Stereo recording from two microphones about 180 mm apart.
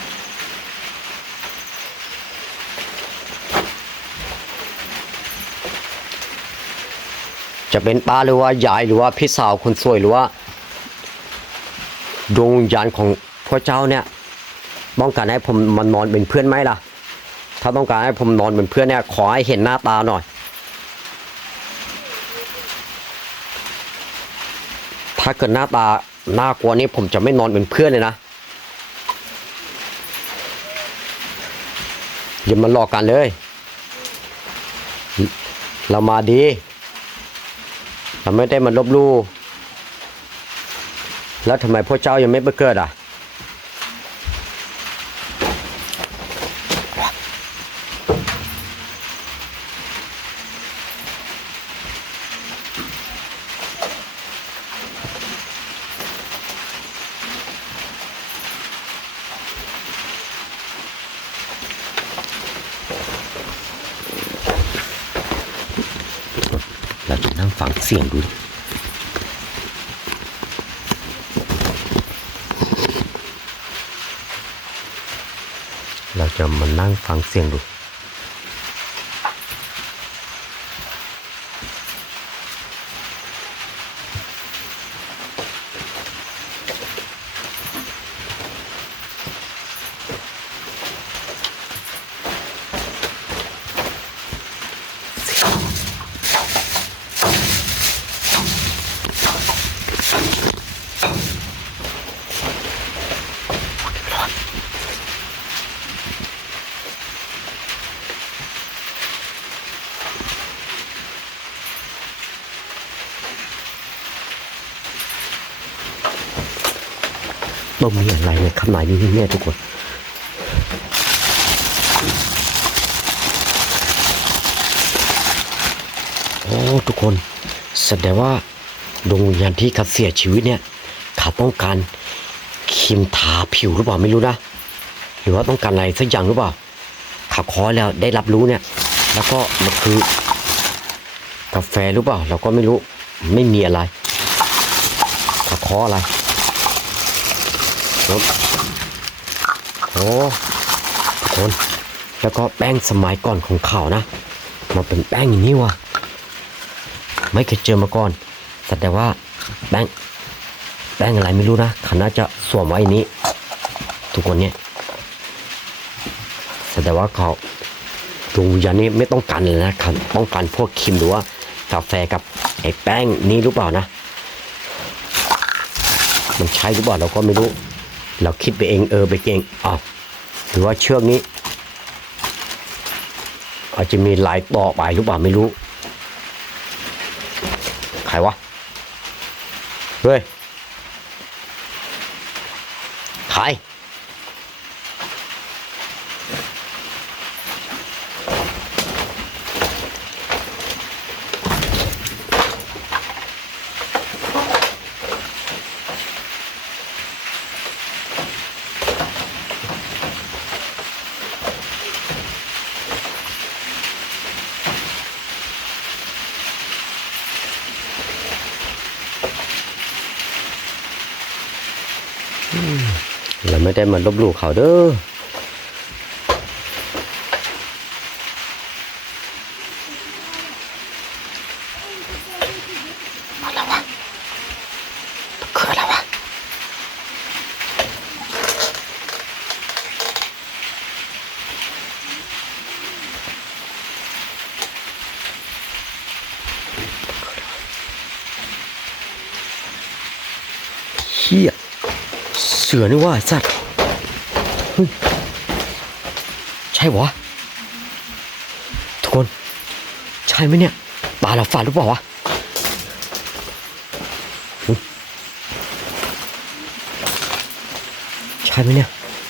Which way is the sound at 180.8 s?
15° right (ahead or behind).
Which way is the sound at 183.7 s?
10° right (ahead or behind).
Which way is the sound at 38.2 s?
5° right (ahead or behind).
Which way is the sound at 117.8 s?
5° right (ahead or behind).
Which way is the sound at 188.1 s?
5° left (ahead or behind).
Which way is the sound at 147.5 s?
20° right (ahead or behind).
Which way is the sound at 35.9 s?
5° left (ahead or behind).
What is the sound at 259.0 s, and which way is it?
Music, 10° right (ahead or behind).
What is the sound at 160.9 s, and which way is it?
Speech, 10° right (ahead or behind).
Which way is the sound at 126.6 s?
5° right (ahead or behind).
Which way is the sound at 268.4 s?
15° right (ahead or behind).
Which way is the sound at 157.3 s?
Centre (ahead or behind).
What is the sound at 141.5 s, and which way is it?
Speech, 10° right (ahead or behind).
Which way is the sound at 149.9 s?
20° right (ahead or behind).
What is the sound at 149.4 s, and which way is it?
Livestock, 5° right (ahead or behind).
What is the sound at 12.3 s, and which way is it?
Speech, centre (ahead or behind).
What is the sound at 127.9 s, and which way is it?
Speech, 5° right (ahead or behind).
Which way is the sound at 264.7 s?
15° right (ahead or behind).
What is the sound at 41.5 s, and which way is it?
Speech, 15° right (ahead or behind).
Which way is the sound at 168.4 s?
Centre (ahead or behind).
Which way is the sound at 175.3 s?
15° right (ahead or behind).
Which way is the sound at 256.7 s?
10° right (ahead or behind).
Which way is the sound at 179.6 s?
5° right (ahead or behind).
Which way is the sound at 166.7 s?
5° right (ahead or behind).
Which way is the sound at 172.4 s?
5° left (ahead or behind).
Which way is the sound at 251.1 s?
10° left (ahead or behind).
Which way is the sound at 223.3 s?
5° right (ahead or behind).